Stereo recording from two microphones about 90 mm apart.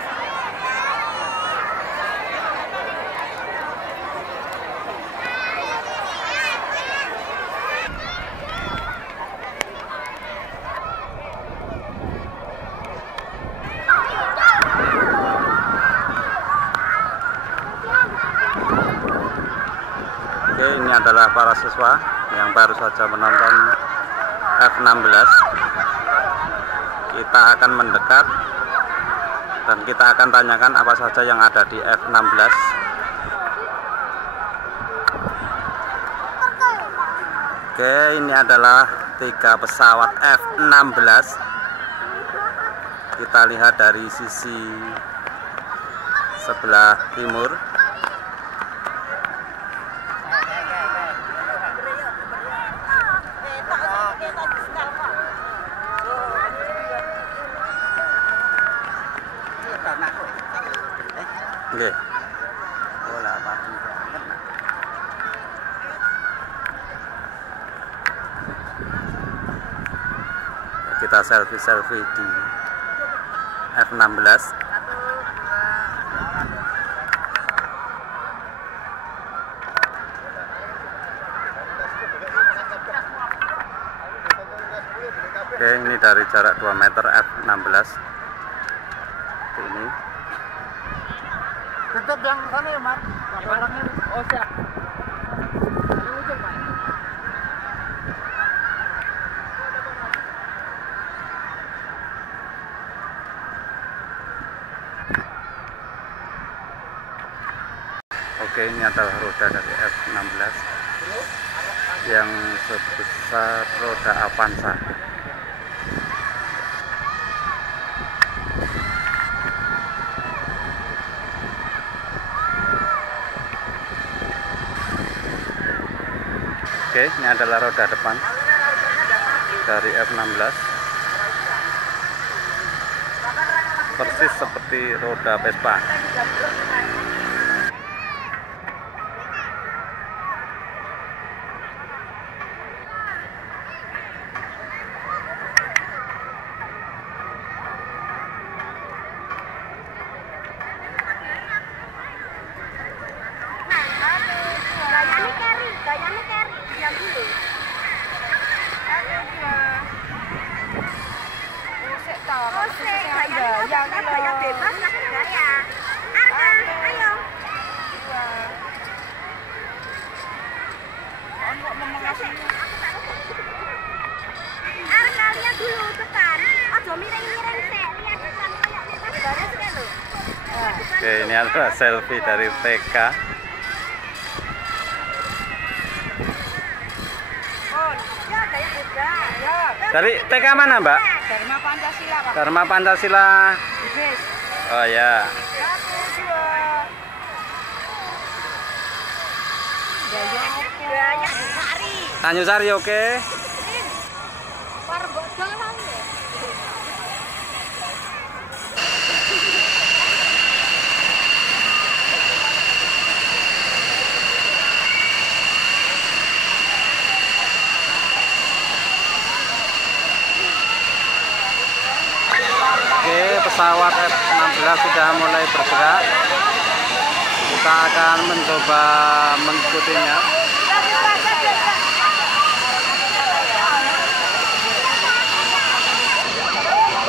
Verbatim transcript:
Oke, ini adalah para siswa yang baru saja menonton F enam belas. Kita akan mendekat dan kita akan tanyakan apa saja yang ada di F enam belas. Oke, ini adalah tiga pesawat F enam belas. Kita lihat dari sisi sebelah timur. Oke. Bola apa? Kita selfie-selfie di F enam belas. Oke, ini dari jarak dua meter F enam belas. Ini tetap yang sana ya, Mak. Orangnya oh siap. Ada ujung, Pak. Oke, ini adalah roda dari F enam belas yang sebesar roda Avanza. Oke, ini adalah roda depan dari F enam belas, persis seperti roda Vespa. Yang banyak bebas lah ya. Arka, ayo. Arka, lihat dulu depan. Ojo miring-miring sih, lihat depan banyak bebas baris kan lo. Oke, ini adalah selfie dari T K. Oh, ya banyak bebas. Dari T K mana, Mbak? Dharma Pancasila, Pak. Dharma Pancasila. Ibis. Oh ya. Satu, dua. Gaya Sari. Tanjung Sari, oke. Okay. Pargo doang ya. Pesawat F enam belas sudah mulai bergerak. Kita akan mencoba mengikutinya.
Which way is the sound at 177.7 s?
25° left (ahead or behind).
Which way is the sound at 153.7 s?
35° left (ahead or behind).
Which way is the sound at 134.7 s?
25° left (ahead or behind).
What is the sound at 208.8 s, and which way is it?
Vehicle, centre (ahead or behind).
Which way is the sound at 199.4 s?
40° left (ahead or behind).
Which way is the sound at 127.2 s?
10° left (ahead or behind).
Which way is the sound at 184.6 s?
10° right (ahead or behind).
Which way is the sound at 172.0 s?
30° left (ahead or behind).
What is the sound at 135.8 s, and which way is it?
Speech, 65° left (ahead or behind).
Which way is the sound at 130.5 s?
70° left (ahead or behind).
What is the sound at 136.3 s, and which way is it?
Vehicle, 65° left (ahead or behind).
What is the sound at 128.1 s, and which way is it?
Vehicle, 65° left (ahead or behind).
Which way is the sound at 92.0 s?
35° left (ahead or behind).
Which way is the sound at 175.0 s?
30° left (ahead or behind).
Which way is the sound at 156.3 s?
35° left (ahead or behind).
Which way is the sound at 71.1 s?
30° left (ahead or behind).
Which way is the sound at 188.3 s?
20° left (ahead or behind).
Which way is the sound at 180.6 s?
35° left (ahead or behind).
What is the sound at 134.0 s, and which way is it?
Speech, 10° left (ahead or behind).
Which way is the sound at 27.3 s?
30° left (ahead or behind).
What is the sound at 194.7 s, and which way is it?
Speech, 20° left (ahead or behind).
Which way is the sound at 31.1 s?
35° left (ahead or behind).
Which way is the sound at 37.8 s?
40° left (ahead or behind).